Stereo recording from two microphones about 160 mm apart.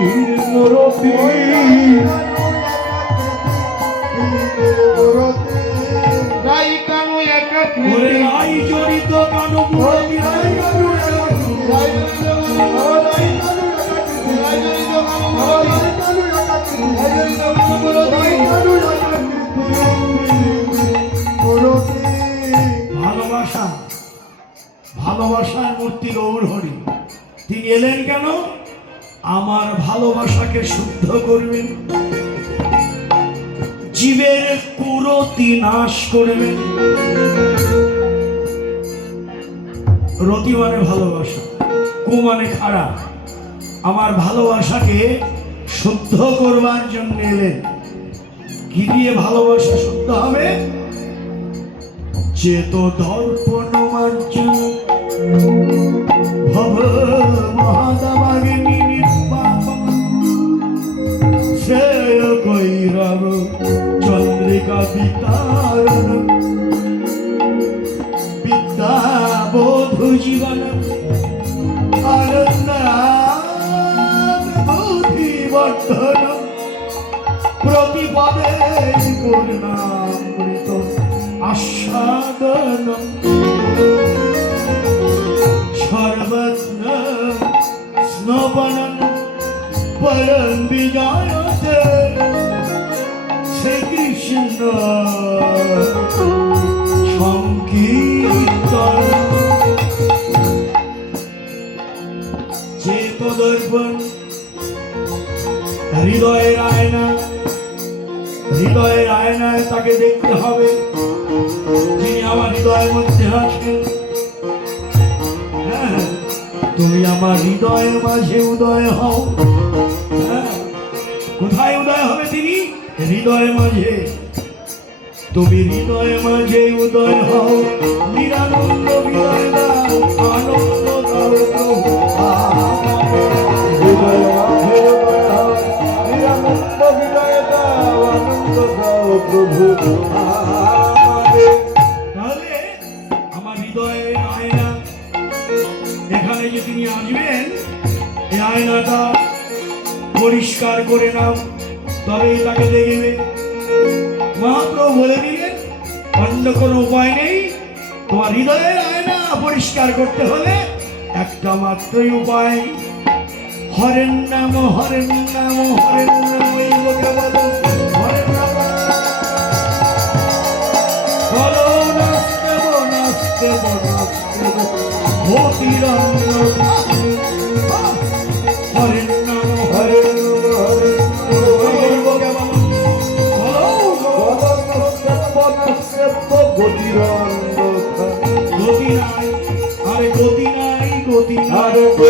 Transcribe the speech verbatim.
ভালোবাসা ভালোবাসার মূর্তি গৌরহরি তিনি এলেন কেন? আমার ভালোবাসাকে শুদ্ধ করবেন, জীবের কুরতি নাশ করবেন। রতি মানে ভালোবাসা, কু মানে খারাপ। আমার ভালোবাসাকে শুদ্ধ করবার জন্য এলেন। কি দিয়ে ভালোবাসা শুদ্ধ হবে? চেত দর্পণ মার্জন ভব মহাদাবাগিনী নির্বাপন শ্রেয় কৈরব চন্দ্রিকা বিতারণ বিদ্যা বোধু জীবন আনন্দ বুদ্ধি বর্ধন প্রতিপদে পূর্ণামৃত আস্বাদন সর্বত্র স্নপনন পরম বিজয়তে শ্রীকৃষ্ণ সংকীর্তন চেতদর্পণ হৃদয়ের আয়না। হৃদয়ের আয়নায় তাকে দেখতে হবে যিনি আমার হৃদয়ের মধ্যে আছেন। হ্যাঁ, তুমি আমার হৃদয়ের মাঝে উদয় হও। হ্যাঁ, কোথায় উদয় হবে তিনি? হৃদয়ের মাঝে। তুমি হৃদয়ের মাঝে উদয় হও, নিরানন্দ বিদয় দাও, আনন্দ দাও প্রভু। হৃদয়ের মাঝে উদয় হও, নিরানন্দ বিদয় দাও, আনন্দ দাও প্রভু। তাহলে আমার হৃদয়ের আয়না, এখানে যে তিনি আসবেন এই আয়নাটা পরিষ্কার করে নাও, তবেই তাকে দেখবে। মহাপ্রভু বলে দিলেন অন্য কোনো উপায় নেই, তোমার হৃদয়ের আয়না পরিষ্কার করতে হলে একটা মাত্রই উপায়। হরের নাম হরের নাম হরের নাম এই লোকে বলো হরের নাম বলো নাচতে নাচতে নাচতে মতিরঙ্গ হরের নাম হরের গতি নাই, আরে গতি নাই, গতি নাই।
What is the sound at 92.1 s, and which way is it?
Music, 35° right (ahead or behind).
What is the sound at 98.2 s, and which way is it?
Music, 35° right (ahead or behind).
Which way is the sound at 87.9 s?
35° right (ahead or behind).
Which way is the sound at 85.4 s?
40° right (ahead or behind).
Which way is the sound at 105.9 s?
35° right (ahead or behind).